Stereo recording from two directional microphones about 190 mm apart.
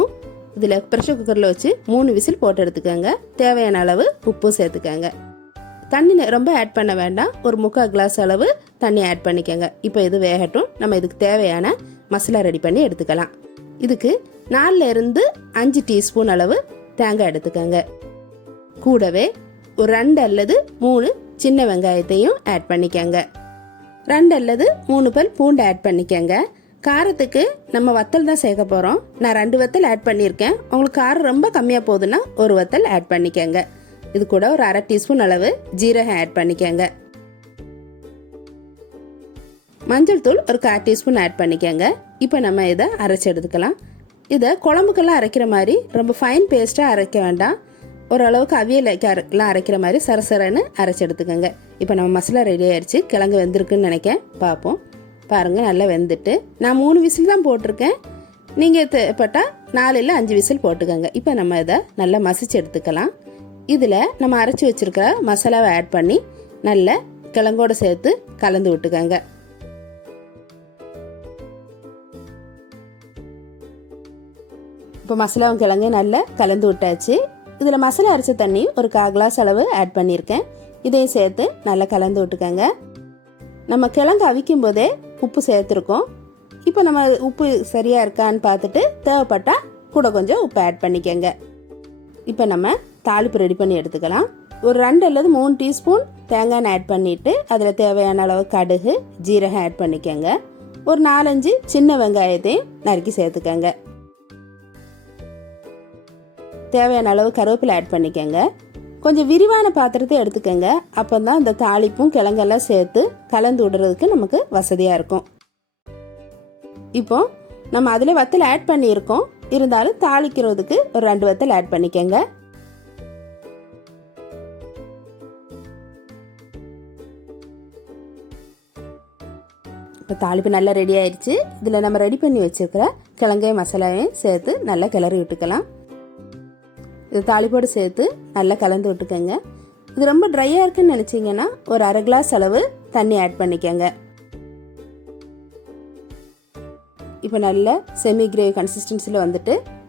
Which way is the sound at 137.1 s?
20° left (ahead or behind).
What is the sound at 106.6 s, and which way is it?
A woman's voice, 35° left (ahead or behind).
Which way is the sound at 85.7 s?
30° left (ahead or behind).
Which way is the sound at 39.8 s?
45° left (ahead or behind).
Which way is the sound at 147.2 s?
20° left (ahead or behind).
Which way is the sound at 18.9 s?
45° left (ahead or behind).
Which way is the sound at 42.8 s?
50° left (ahead or behind).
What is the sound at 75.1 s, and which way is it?
A woman's voice, 30° left (ahead or behind).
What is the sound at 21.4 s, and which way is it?
Speech, 45° left (ahead or behind).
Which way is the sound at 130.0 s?
25° left (ahead or behind).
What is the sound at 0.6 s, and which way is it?
A woman's voice, 45° left (ahead or behind).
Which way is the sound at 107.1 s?
35° left (ahead or behind).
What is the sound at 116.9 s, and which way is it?
Speech, 30° left (ahead or behind).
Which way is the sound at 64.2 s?
40° left (ahead or behind).